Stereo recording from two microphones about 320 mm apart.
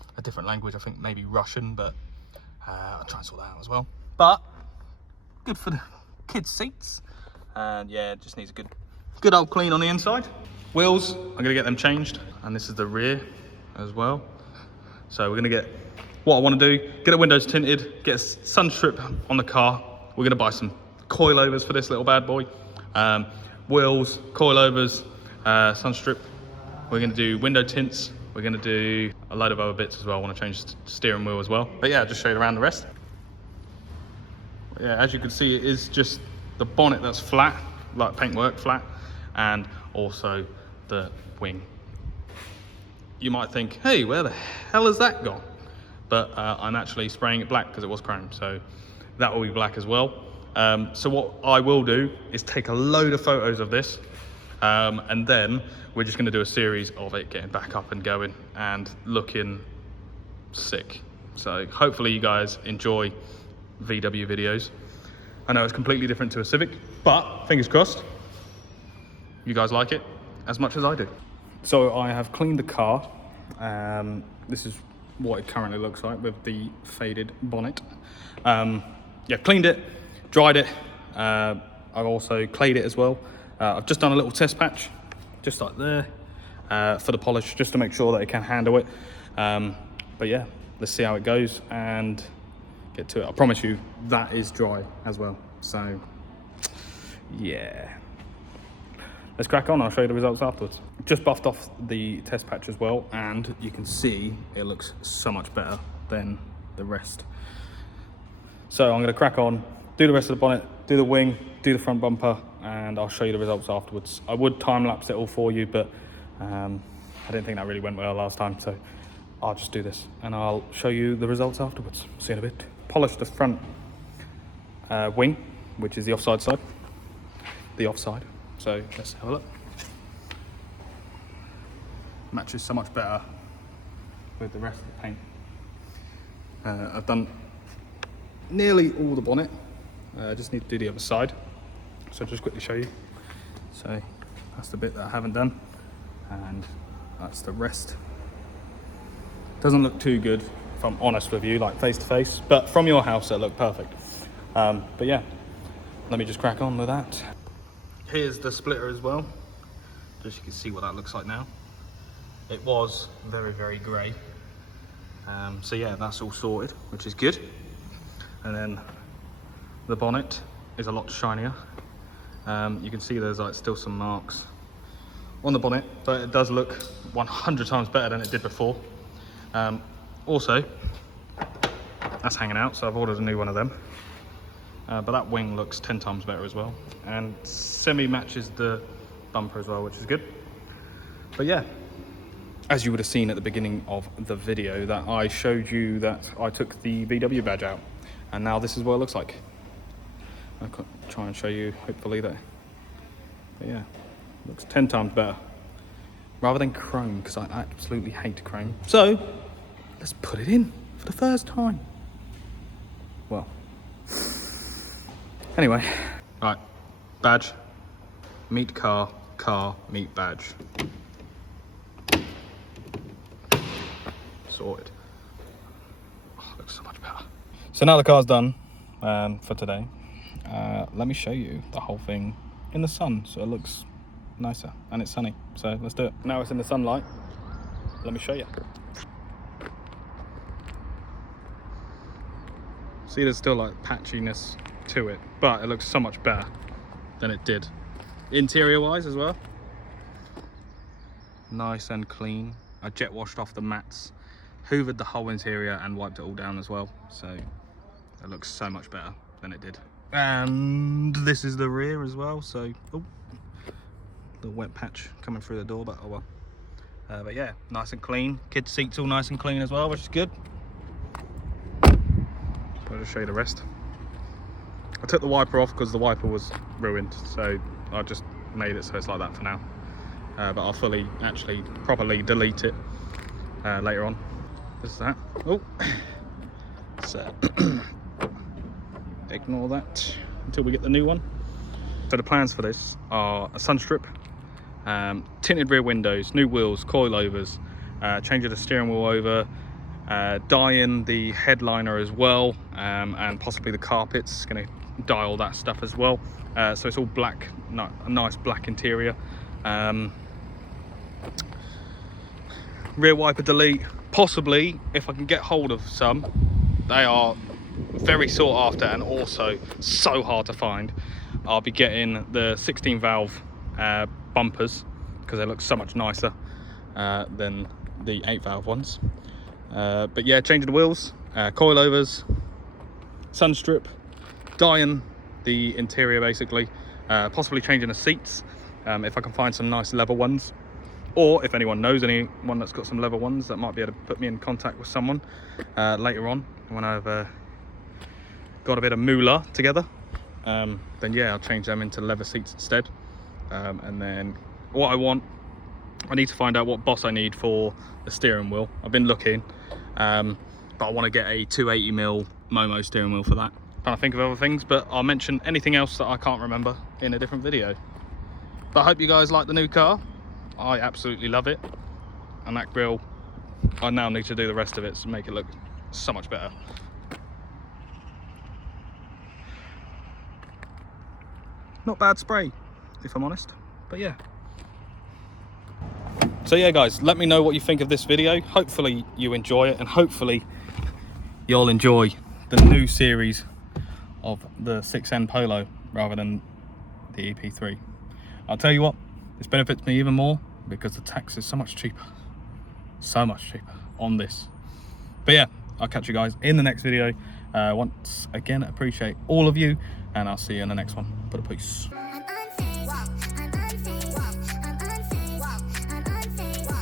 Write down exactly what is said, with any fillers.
a different language, I think maybe Russian, but uh, I'll try and sort that out as well. But good for the kids' seats, and yeah, it just needs a good, good old clean on the inside. Wheels, I'm gonna get them changed, and this is the rear as well. So we're gonna get, what I wanna do, get the windows tinted, get a sun strip on the car. We're gonna buy some coilovers for this little bad boy. Um, wheels, coilovers, uh, sun strip. We're gonna do window tints. We're gonna do a load of other bits as well. I wanna change the steering wheel as well. But yeah, I'll just show you around the rest. Yeah, as you can see, it is just the bonnet that's flat, like paintwork flat, and also the wing. You might think, hey, where the hell has that gone? But uh, I'm actually spraying it black because it was chrome, so that will be black as well. Um, so what I will do is take a load of photos of this, um, and then we're just gonna do a series of it getting back up and going and looking sick. So hopefully you guys enjoy V W videos. I know it's completely different to a Civic, but fingers crossed, you guys like it as much as I do. So I have cleaned the car. Um, this is what it currently looks like with the faded bonnet. Um, yeah, cleaned it, dried it. Uh, I've also clayed it as well. Uh, I've just done a little test patch, just like there, uh, for the polish, just to make sure that it can handle it. Um, but yeah, let's see how it goes and get to it. I promise you that is dry as well. So yeah, let's crack on. I'll show you the results afterwards. Just buffed off the test patch as well, and you can see it looks so much better than the rest. So I'm gonna crack on, do the rest of the bonnet, do the wing, do the front bumper, and I'll show you the results afterwards. I would time lapse it all for you, but um, I didn't think that really went well last time, so I'll just do this and I'll show you the results afterwards. See you in a bit. Polish the front uh, wing, which is the offside side, the offside. So let's have a look. Matches so much better with the rest of the paint. Uh, I've done nearly all the bonnet. I uh, just need to do the other side. So I'll just quickly show you. So that's the bit that I haven't done, and that's the rest. Doesn't look too good, if I'm honest with you, like face to face, but from your house it looked perfect. Um, but yeah, let me just crack on with that. Here's the splitter as well, just you can see what that looks like now. It was very, very grey. Um, so yeah, that's all sorted, which is good. And then the bonnet is a lot shinier. Um, you can see there's like still some marks on the bonnet, but it does look one hundred times better than it did before. Um, also, that's hanging out, so I've ordered a new one of them. Uh, but that wing looks ten times better as well, and semi matches the bumper as well, which is good. But yeah, as you would have seen at the beginning of the video, that I showed you that I took the V W badge out, and now this is what it looks like. I'll try and show you, hopefully, that, but yeah, looks ten times better. Rather than chrome, because I absolutely hate chrome. So, let's put it in for the first time. Well, anyway. Right, badge, meet car, car, meet badge. Sorted. Oh, it looks so much better. So now the car's done um, for today. Uh, let me show you the whole thing in the sun so it looks nicer, and it's sunny, so let's do it. Now it's in the sunlight, let me show you. See, there's still like patchiness to it, but it looks so much better than it did. Interior wise as well, nice and clean. I jet washed off the mats, hoovered the whole interior and wiped it all down as well, so it looks so much better than it did. And this is the rear as well, so oh, the wet patch coming through the door, but oh well. Uh, but yeah, nice and clean. Kids' seats all nice and clean as well, which is good. I'll just show you the rest. I took the wiper off because the wiper was ruined, so I just made it so it's like that for now. Uh, but I'll fully, actually, properly delete it uh, later on. This is that. Oh, so ignore that until we get the new one. So the plans for this are a sun strip, um, tinted rear windows, new wheels, coilovers, uh, changing the steering wheel over, uh, dyeing the headliner as well, um, and possibly the carpets. Going to dye all that stuff as well. Uh, so it's all black, no, a nice black interior. Um, rear wiper delete, possibly if I can get hold of some. They are very sought after and also so hard to find. I'll be getting the sixteen valve uh, bumpers because they look so much nicer uh, than the eight valve ones. Uh, but yeah, changing the wheels, uh, coilovers, sun strip, dyeing the interior basically, uh, possibly changing the seats um, if I can find some nice leather ones, or if anyone knows anyone that's got some leather ones that might be able to put me in contact with someone uh, later on when I've uh, got a bit of moolah together, um, then yeah, I'll change them into leather seats instead. Um, and then what I want, I need to find out what boss I need for the steering wheel. I've been looking, um, but I want to get a two eighty mil Momo steering wheel for that. Trying to think of other things, but I'll mention anything else that I can't remember in a different video. But I hope you guys like the new car. I absolutely love it, and that grille, I now need to do the rest of it to make it look so much better. Not bad spray, if I'm honest, but yeah. So yeah guys, let me know what you think of this video. Hopefully you enjoy it, and hopefully you'll enjoy the new series of the six N Polo rather than the E P three. I'll tell you what, this benefits me even more because the tax is so much cheaper, so much cheaper on this. But yeah, I'll catch you guys in the next video. Uh, once again, I appreciate all of you, and I'll see you in the next one. But a peace.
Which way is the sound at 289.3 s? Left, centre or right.
Centre.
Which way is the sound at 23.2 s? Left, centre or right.
Centre.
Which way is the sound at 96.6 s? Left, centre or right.
Centre.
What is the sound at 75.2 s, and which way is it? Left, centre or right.
A man's voice, centre.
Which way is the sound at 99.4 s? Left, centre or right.
Centre.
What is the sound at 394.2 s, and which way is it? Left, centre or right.
Speech, centre.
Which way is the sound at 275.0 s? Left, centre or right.
Centre.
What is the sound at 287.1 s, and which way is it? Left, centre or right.
Speech, centre.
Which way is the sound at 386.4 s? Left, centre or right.
Centre.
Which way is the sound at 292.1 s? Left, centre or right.
Centre.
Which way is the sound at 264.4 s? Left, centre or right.
Centre.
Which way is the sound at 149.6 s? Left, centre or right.
Centre.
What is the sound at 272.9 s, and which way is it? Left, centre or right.
Speech, centre.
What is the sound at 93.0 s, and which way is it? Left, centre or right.
Speech, centre.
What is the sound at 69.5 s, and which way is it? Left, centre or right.
Speech, centre.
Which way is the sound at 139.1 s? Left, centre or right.
Centre.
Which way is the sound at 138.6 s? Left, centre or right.
Centre.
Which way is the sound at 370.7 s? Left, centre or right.
Centre.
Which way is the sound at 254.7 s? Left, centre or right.
Centre.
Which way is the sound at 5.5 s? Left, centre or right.
Centre.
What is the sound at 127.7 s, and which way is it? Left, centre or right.
Speech, centre.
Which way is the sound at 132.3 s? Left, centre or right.
Centre.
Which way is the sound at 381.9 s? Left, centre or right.
Centre.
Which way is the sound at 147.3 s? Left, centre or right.
Centre.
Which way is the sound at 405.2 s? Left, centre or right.
Centre.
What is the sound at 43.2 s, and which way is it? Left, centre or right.
A man's voice, centre.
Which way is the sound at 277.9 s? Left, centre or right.
Centre.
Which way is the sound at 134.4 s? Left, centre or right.
Centre.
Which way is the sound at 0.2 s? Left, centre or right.
Centre.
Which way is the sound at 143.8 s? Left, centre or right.
Centre.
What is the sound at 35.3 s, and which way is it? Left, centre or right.
A man's voice, centre.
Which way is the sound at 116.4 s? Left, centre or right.
Centre.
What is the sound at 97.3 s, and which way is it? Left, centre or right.
A man's voice, centre.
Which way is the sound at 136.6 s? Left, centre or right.
Centre.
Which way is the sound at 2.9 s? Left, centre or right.
Centre.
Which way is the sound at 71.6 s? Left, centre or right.
Centre.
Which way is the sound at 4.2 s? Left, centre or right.
Centre.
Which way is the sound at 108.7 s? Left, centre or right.
Centre.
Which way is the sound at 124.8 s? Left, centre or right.
Centre.